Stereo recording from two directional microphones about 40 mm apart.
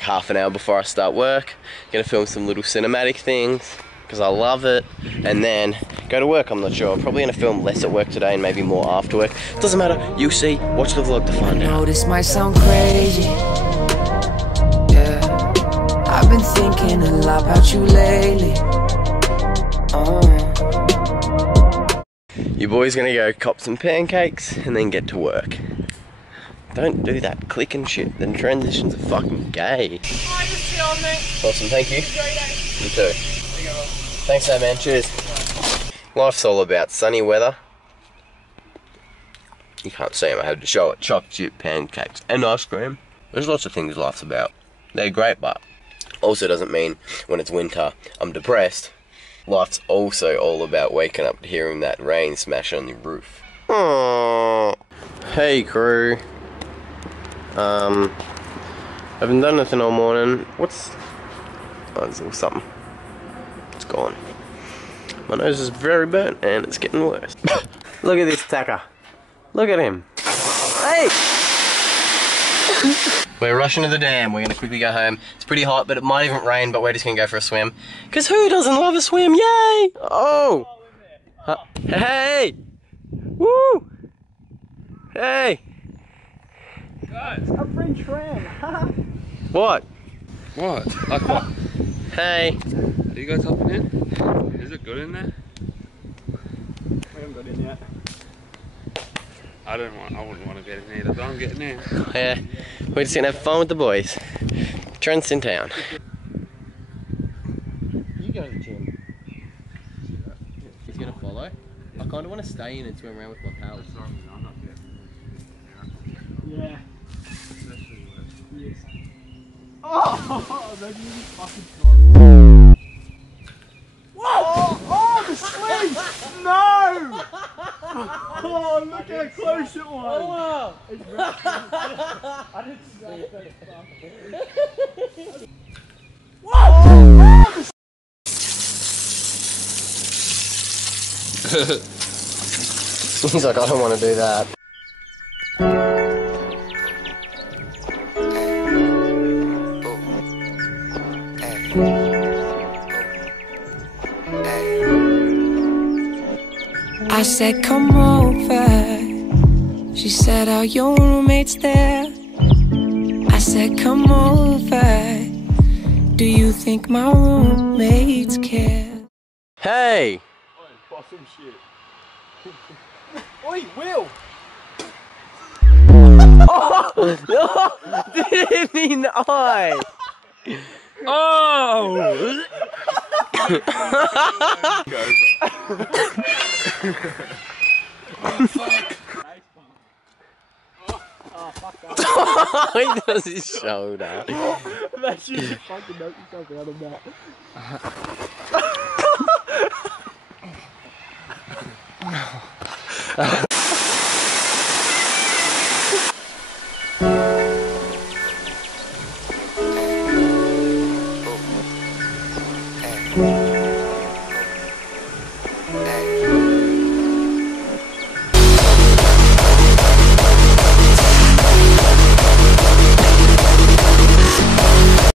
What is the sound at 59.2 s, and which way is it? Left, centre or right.
Speech, right.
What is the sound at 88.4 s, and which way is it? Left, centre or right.
Speech, right.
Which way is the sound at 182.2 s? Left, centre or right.
Left.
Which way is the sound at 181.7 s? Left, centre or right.
Left.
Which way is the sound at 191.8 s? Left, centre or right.
Centre.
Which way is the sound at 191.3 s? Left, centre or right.
Centre.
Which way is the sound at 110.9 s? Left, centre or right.
Centre.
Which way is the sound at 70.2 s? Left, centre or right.
Centre.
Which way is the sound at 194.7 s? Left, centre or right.
Right.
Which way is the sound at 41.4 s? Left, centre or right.
Centre.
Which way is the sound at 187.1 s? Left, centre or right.
Centre.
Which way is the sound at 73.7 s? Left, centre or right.
Right.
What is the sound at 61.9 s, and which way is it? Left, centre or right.
Speech, centre.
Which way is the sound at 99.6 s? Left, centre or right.
Centre.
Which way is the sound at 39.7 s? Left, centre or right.
Centre.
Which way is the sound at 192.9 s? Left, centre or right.
Centre.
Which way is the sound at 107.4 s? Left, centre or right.
Centre.